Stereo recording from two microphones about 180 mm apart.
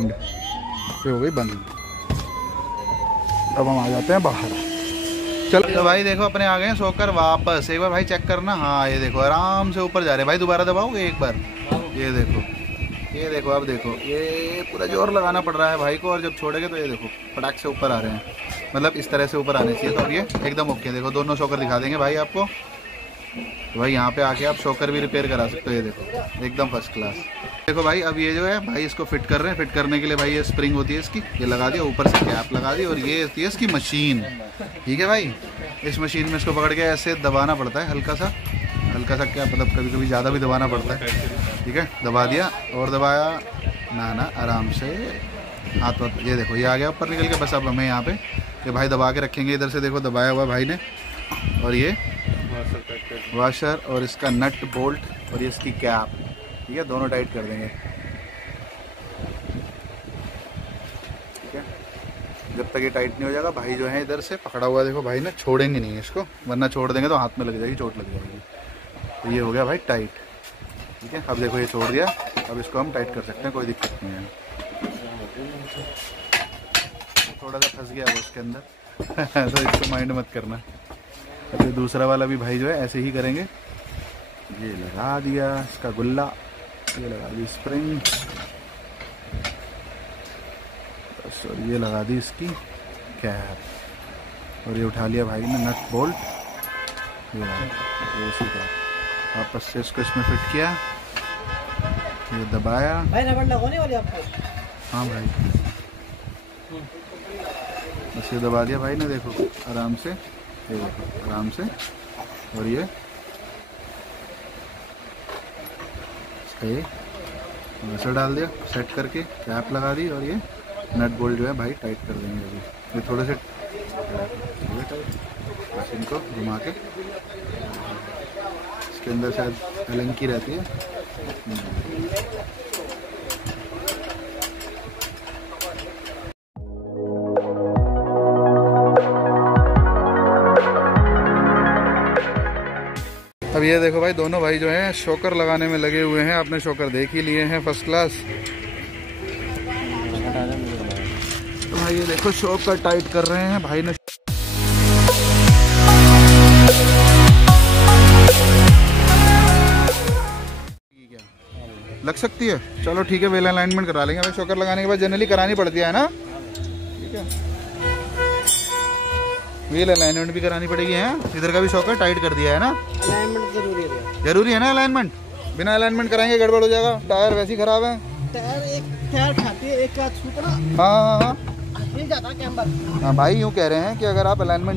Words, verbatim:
हो गई बंद। अब हम आ जाते हैं बाहर। चलो तो भाई देखो अपने आ गए हैं सोकर वापस। एक बार भाई चेक करना, हाँ ये देखो आराम से ऊपर जा रहे हैं भाई। दोबारा दबाओगे एक बार, ये देखो ये देखो अब देखो ये पूरा जोर लगाना पड़ रहा है भाई को, और जब छोड़ेंगे तो ये देखो फटाक से ऊपर आ रहे हैं, मतलब इस तरह से ऊपर आने चाहिए। तो अब ये एकदम ओके। देखो दोनों शॉकर दिखा देंगे भाई आपको। तो भाई यहाँ पे आके आप शॉकर भी रिपेयर करा सकते हो। ये देखो एकदम फर्स्ट क्लास। देखो भाई अब ये जो है भाई इसको फिट कर रहे हैं। फिट करने के लिए भाई ये स्प्रिंग होती है इसकी, ये लगा दिया, ऊपर से कैप लगा दी, और ये होती है इसकी मशीन। ठीक है भाई, इस मशीन में इसको पकड़ के ऐसे दबाना पड़ता है, हल्का सा हल्का सा क्या मतलब कभी कभी ज़्यादा भी दबाना पड़ता है। ठीक है, दबा दिया और दबाया ना ना आराम से हाथ हाथ। ये देखो ये आ गया ऊपर निकल के। बस अब हमें यहाँ पे ये भाई दबा के रखेंगे। इधर से देखो दबाया हुआ भाई ने, और ये वाशर और इसका नट बोल्ट और ये इसकी कैप, ठीक है, दोनों टाइट कर देंगे। ठीक है, जब तक ये टाइट नहीं हो जाएगा भाई जो है इधर से पकड़ा हुआ देखो भाई ने, छोड़ेंगे नहीं इसको, वरना छोड़ देंगे तो हाथ में लग जाएगी, चोट लग जाएगी। तो ये हो गया भाई टाइट। ठीक है, अब देखो ये छोड़ दिया, अब इसको हम टाइट कर सकते हैं, कोई दिक्कत नहीं है। थोड़ा सा फंस गया वो उसके अंदर तो इसको माइंड मत करना। अब ये दूसरा वाला भी भाई जो है ऐसे ही करेंगे। ये लगा दिया इसका गुल्ला, ये लगा दी स्प्रिंग, बस, और ये लगा दी इसकी कैप, और ये उठा लिया भाई ने नट बोल्ट, ये ये इसी का वापस से इसको इसमें फिट किया, ये दबाया भाई। रबड़ लगाने वाली आपको? हाँ भाई, बस ये दबा दिया भाई ने, देखो आराम से, ये देखो आराम से, और ये वैसे डाल दिया सेट करके, कैप लगा दी, और ये नट बोल्ट जो है भाई टाइट कर देंगे। अभी ये थोड़े से बस इनको घुमा के, इसके अंदर शायद अलंकी रहती है, अब ये देखो भाई दोनों भाई जो हैं शॉकर लगाने में लगे हुए हैं। आपने शॉकर देख ही लिए हैं फर्स्ट क्लास। तो भाई ये देखो शॉकर टाइट कर रहे हैं भाई ने। लग सकती है, चलो ठीक है, वेल अलाइनमेंट करा लेंगे भाई। शॉकर लगाने के बाद जनरली करानी पड़ती है ना, ठीक है, व्हील अलाइनमेंट भी करानी पड़ेगी है। इधर का भी शॉकर टाइट कर दिया है ना, अलाइनमेंट जरूरी है, जरूरी है ना अलाइनमेंट। बिना अलाइनमेंट कराएंगे गड़बड़ हो जाएगा। टायर वैसे ही खराब है, टायर एक टायर खाती है, एक का छूटा ना। हाँ हाँ हाँ हिल जाता कैम्बर। हाँ भाई यूँ कह रहे हैं कि अगर आप अलाइनमेंट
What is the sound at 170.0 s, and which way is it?
Speech, centre (ahead or behind).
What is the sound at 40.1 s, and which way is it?
A man's voice, 5° right (ahead or behind).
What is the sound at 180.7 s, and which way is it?
Speech, 5° left (ahead or behind).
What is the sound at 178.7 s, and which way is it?
Music, 35° left (ahead or behind).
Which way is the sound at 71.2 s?
10° right (ahead or behind).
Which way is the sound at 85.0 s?
15° right (ahead or behind).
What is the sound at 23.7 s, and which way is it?
A man's voice, 5° right (ahead or behind).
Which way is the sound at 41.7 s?
5° right (ahead or behind).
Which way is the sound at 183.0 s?
Centre (ahead or behind).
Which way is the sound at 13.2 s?
5° right (ahead or behind).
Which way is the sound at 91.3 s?
15° right (ahead or behind).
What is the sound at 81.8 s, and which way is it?
Speech, 10° right (ahead or behind).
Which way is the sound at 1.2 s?
Centre (ahead or behind).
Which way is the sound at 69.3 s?
10° right (ahead or behind).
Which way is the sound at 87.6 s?
20° right (ahead or behind).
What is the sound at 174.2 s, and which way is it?
Speech, centre (ahead or behind).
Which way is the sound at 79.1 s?
10° right (ahead or behind).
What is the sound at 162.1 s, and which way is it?
Speech, centre (ahead or behind).